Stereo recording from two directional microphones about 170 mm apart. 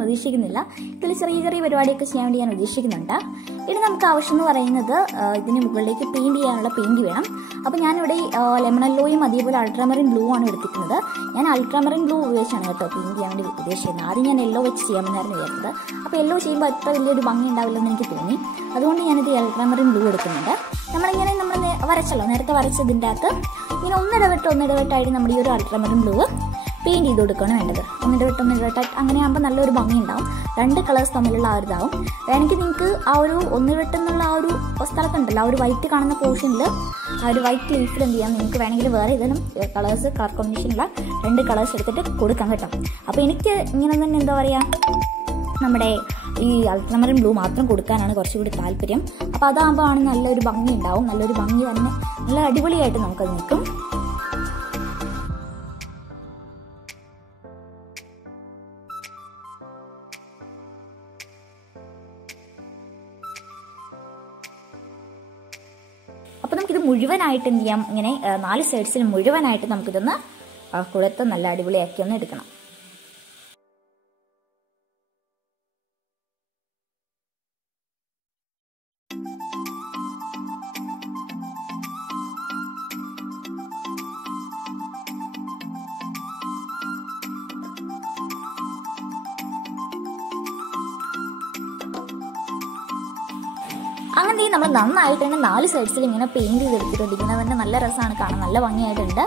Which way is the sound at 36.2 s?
Centre (ahead or behind).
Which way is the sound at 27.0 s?
25° right (ahead or behind).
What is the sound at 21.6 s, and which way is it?
Speech, 20° right (ahead or behind).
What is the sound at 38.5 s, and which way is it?
Speech, 20° right (ahead or behind).